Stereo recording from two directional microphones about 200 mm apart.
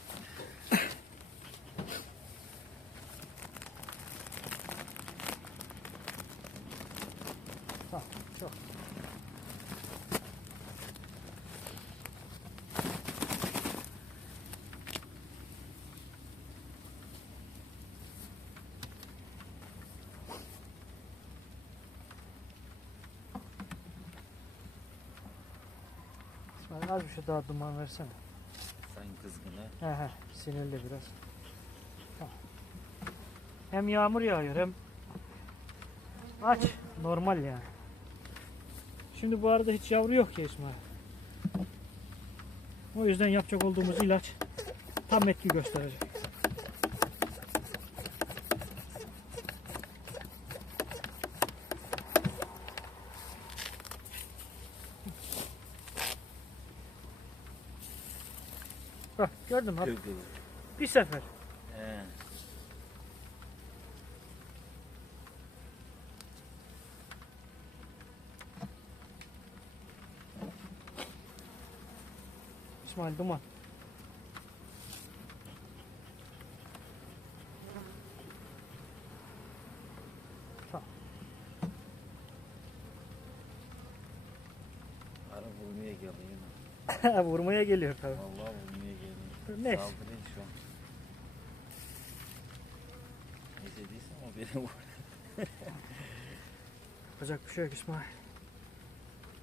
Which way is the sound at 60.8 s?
10° left (ahead or behind).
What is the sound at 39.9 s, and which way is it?
Speech, 30° left (ahead or behind).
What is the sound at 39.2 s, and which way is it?
Speech, 30° left (ahead or behind).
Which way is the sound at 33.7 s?
10° left (ahead or behind).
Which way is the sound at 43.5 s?
15° left (ahead or behind).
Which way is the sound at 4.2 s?
10° left (ahead or behind).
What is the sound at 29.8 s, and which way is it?
Speech, 15° left (ahead or behind).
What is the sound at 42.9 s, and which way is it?
Speech, 30° left (ahead or behind).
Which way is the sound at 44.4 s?
15° left (ahead or behind).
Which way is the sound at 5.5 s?
10° left (ahead or behind).